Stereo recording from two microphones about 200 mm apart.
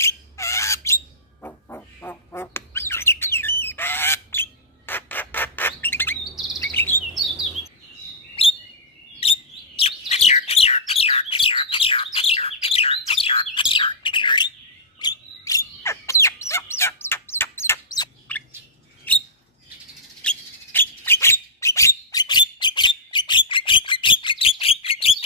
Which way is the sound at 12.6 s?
30° left (ahead or behind).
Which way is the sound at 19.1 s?
10° left (ahead or behind).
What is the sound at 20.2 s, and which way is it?
Mouse, 5° left (ahead or behind).